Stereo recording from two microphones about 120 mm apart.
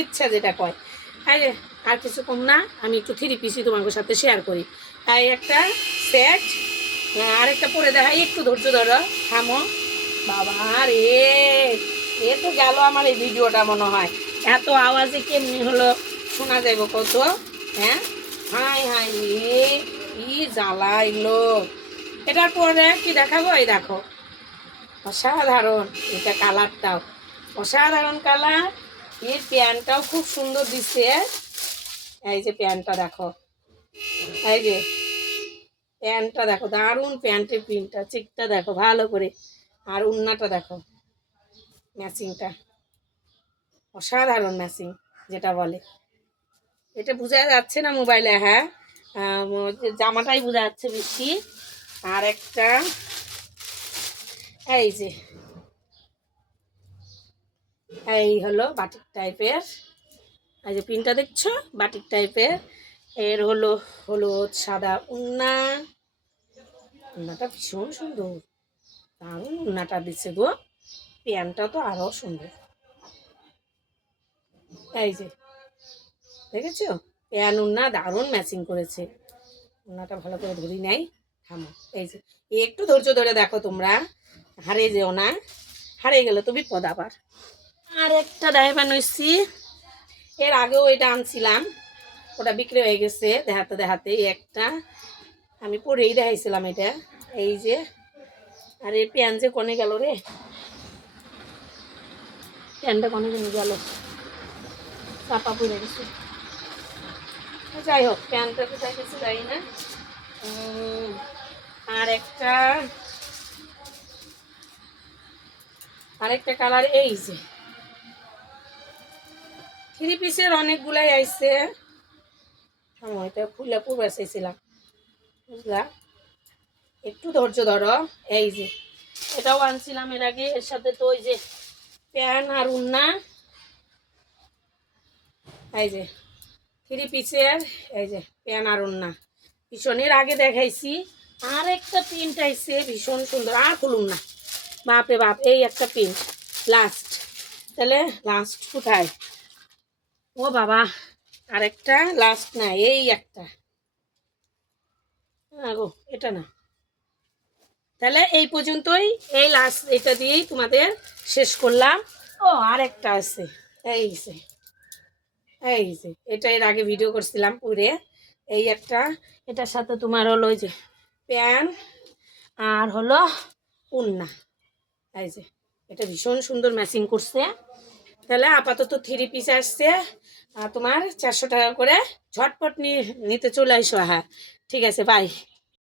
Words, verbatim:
ইচ্ছা যেটা কয়। হ্যাঁ রে আর কিছু কম না, আমি একটু থ্রি পিসই তোমাদের সাথে শেয়ার করি। তাই একটা সেট আরেকটা পরে দেখাই, একটু ধৈর্য ধরো, থামো বাবা রে। এ তো গেল আমার এই ভিডিওটা, মনে হয় এত আওয়াজে কেমনি হলো শোনা যাইব কত। হ্যাঁ হাই হাই রে ই জ্বালাইলো। এটার পরে কি দেখাবো, এই দেখো অসাধারণ, এটা কালারটাও অসাধারণ কালার। এর প্যান্টটাও খুব সুন্দর দিচ্ছে। এই যে প্যান্টটা দেখো, এই যে প্যান্টটা দেখো দারুণ, প্যান্টের প্রিন্টটা চিকটা দেখো ভালো করে, আর উন্নাটা দেখো ম্যাচিংটা অসাধারণ ম্যাচিং যেটা বলে। এটা বোঝা যাচ্ছে না মোবাইলে, হ্যাঁ জামাটাই বোঝা যাচ্ছে বেশি। আর একটা এই যে এই হলো বাটিক টাইপের, এই যে প্রিন্টটা দেখছো বাটিক টাইপের। এর হলো হলুদ সাদা উন্না, উন্নাটা ভীষণ সুন্দর, দারুণ উন্নাটা দিচ্ছে গো। প্যান্টটা তো আরও সুন্দর, এই যে দেখেছো প্যান উন্না দারুণ ম্যাচিং করেছে। উন্নাটা ভালো করে ধরি নাই, থামো এই যে একটু ধৈর্য ধরে দেখো তোমরা, হারিয়ে যেও না, হারিয়ে গেলে তো বিপদ আবার। আর একটা ডাইভার নইছি, এর আগেও এটা আনছিলাম, ওটা বিক্রি হয়ে গেছে দেখাতে দেখাতে। একটা আমি পরেই দেখাইছিলাম এটা, এই যে। আর এই প্যান যে কনে গেল রে, প্যানটা কনে কনে গেল, চাপা পড়ে গেছে। যাই হোক প্যানটা কোথায় গেছে যাই না। আর একটা আরেকটা কালার, এই যে থ্রি পিসের অনেকগুলাই আইছে। হ্যাঁ এটা ফুলে পূর্বে চাইছিলাম, বুঝলা, একটু ধৈর্য ধরো। এই যে এটাও আনছিলাম এর আগে, এর সাথে তো ওই যে প্যান আর উন্না, এই যে থ্রি পিসের, এই যে প্যান আর উন্না ভীষণের আগে দেখাইছি। আর একটা প্রিন্ট আইছে ভীষণ সুন্দর, আর খুলুন না বাপরে বাপ, এই একটা প্রিন্ট লাস্ট। তাহলে লাস্ট কোথায়, ও বাবা আরেকটা লাস্ট না, এই একটা গো, এটা না। তাহলে এই পর্যন্তই, এই লাস্ট এটা দিয়েই তোমাদের শেষ করলাম। ও আর একটা আছে, এই যে এই যে এটা এর আগে ভিডিও করছিলাম পুরে, এই একটা। এটার সাথে তোমার হলো ওই যে প্যান আর হলো উন্না, এই যে এটা ভীষণ সুন্দর ম্যাচিং করছে। তাহলে আপাতত থ্রি পিস আসছে তোমার চারশো টাকা করে, ঝটপট নিয়ে নিতে চলে আসো। হ্যাঁ ঠিক আছে, বাই।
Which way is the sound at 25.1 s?
30° left (ahead or behind).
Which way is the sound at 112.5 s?
20° left (ahead or behind).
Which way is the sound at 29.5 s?
30° left (ahead or behind).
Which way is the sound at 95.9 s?
30° left (ahead or behind).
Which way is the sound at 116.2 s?
30° left (ahead or behind).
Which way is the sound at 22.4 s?
30° left (ahead or behind).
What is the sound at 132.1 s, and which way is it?
A woman's voice, 25° left (ahead or behind).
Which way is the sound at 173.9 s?
40° left (ahead or behind).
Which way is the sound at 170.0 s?
10° right (ahead or behind).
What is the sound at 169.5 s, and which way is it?
Speech, 25° right (ahead or behind).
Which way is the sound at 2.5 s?
35° left (ahead or behind).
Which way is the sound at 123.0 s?
20° left (ahead or behind).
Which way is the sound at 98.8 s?
20° left (ahead or behind).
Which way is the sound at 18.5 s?
25° left (ahead or behind).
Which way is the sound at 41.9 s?
30° left (ahead or behind).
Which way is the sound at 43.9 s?
30° left (ahead or behind).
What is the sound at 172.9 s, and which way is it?
Speech, 25° right (ahead or behind).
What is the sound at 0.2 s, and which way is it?
Speech, 25° left (ahead or behind).